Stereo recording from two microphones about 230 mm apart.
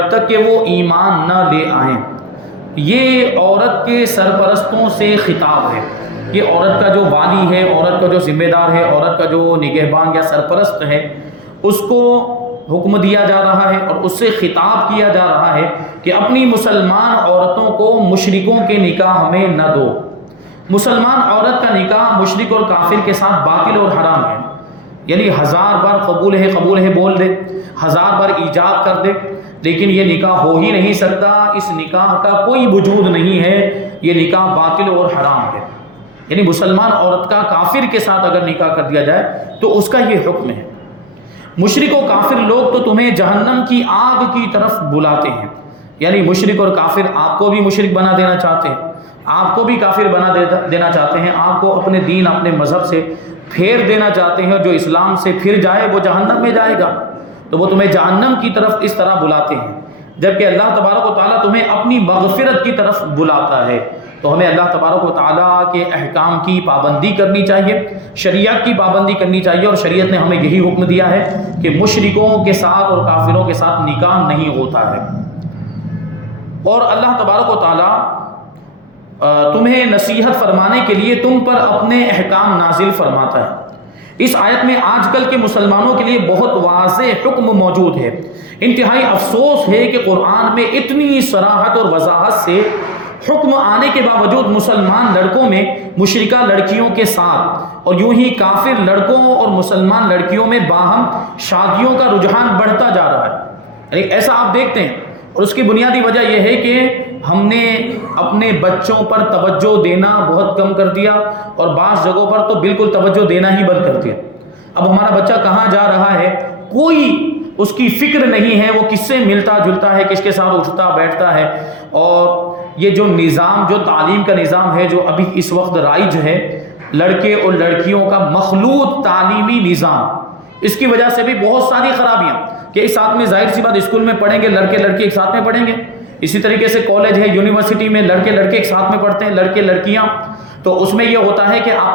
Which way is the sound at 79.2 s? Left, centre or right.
Right.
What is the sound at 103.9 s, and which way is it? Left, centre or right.
A man's voice, right.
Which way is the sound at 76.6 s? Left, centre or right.
Right.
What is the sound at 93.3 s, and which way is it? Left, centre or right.
A man's voice, right.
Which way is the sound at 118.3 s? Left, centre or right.
Right.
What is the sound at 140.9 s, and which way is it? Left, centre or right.
A man's voice, right.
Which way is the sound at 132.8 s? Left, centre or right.
Right.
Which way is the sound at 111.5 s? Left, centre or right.
Right.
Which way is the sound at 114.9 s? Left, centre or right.
Right.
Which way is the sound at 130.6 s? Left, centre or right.
Right.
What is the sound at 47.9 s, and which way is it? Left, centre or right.
A man's voice, right.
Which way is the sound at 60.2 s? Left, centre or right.
Right.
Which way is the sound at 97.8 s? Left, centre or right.
Right.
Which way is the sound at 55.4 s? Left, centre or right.
Right.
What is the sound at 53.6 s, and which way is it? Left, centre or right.
A man's voice, right.